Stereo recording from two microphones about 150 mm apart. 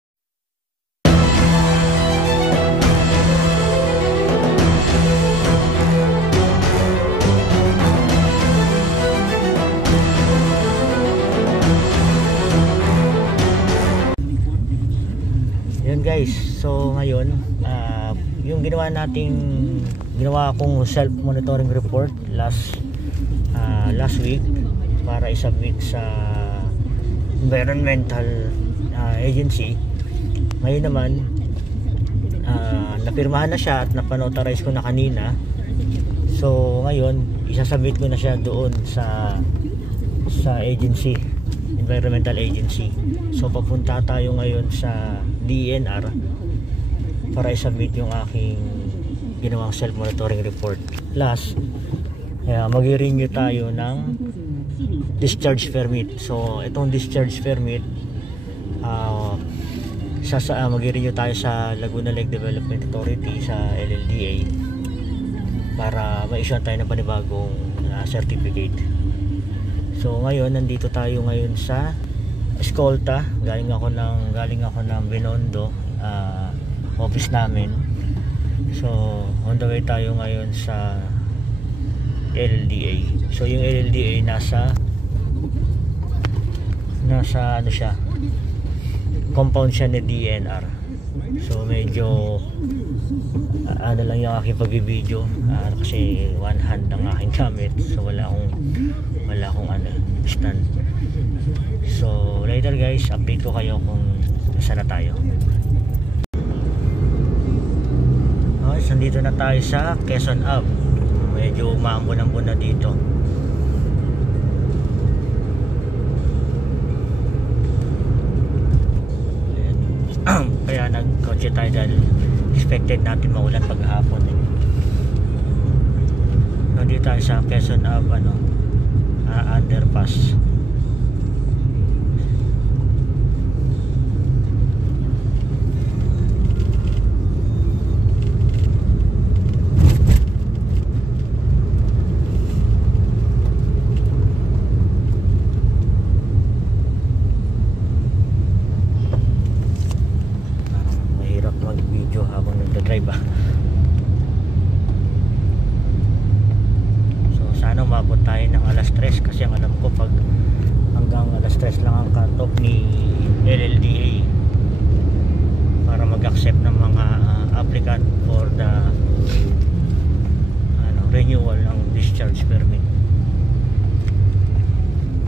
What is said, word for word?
Guys, so ngayon uh, yung ginawa nating ginawa kong self monitoring report last uh, last week para isubmit sa environmental uh, agency. Ngayon naman uh, napirmahan na siya at napanotarize ko na kanina. So ngayon isasubmit ko na siya doon sa sa agency, environmental agency. So papunta tayo ngayon sa D E N R para i-submit yung aking ginawang self-monitoring report. Last, uh, mag-renew tayo ng discharge permit. So itong discharge permit, uh, uh, mag-renew tayo sa Laguna Lake Development Authority, sa L L D A, para ma-issue tayo ng panibagong uh, certificate. So ngayon nandito tayo ngayon sa Escolta. Galing ako ng galing ako ng Binondo, uh, office namin. So on the way tayo ngayon sa L L D A. So yung L L D A nasa nasa ano siya, compound siya ni D E N R. So medyo uh, ano lang yung aking pagbibideo, uh, kasi one hand ang aking gamit. So wala akong wala akong ano stand. So later guys, update ko kayo kung saan na tayo. Okay, so dito na tayo sa Quezon Ave. Medyo umaambon-ambon na dito. Kaya nag-kotse tayo dahil expected natin maulan paghapon eh. Nandito tayo sa Quezon Ave, ano, uh, underpass. Renewal ng discharge permit.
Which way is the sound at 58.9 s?
25° left (ahead or behind).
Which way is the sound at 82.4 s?
20° left (ahead or behind).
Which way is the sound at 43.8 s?
30° left (ahead or behind).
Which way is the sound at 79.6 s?
25° left (ahead or behind).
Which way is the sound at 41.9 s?
15° left (ahead or behind).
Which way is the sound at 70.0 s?
20° left (ahead or behind).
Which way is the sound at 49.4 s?
25° left (ahead or behind).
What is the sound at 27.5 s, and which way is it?
Speech, 20° left (ahead or behind).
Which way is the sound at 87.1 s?
20° left (ahead or behind).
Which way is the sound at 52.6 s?
20° left (ahead or behind).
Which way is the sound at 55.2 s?
30° left (ahead or behind).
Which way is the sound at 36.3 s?
25° left (ahead or behind).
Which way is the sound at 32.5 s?
25° left (ahead or behind).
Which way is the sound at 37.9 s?
40° left (ahead or behind).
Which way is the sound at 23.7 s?
10° left (ahead or behind).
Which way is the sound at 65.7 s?
25° left (ahead or behind).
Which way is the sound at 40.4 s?
35° left (ahead or behind).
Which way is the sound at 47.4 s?
25° left (ahead or behind).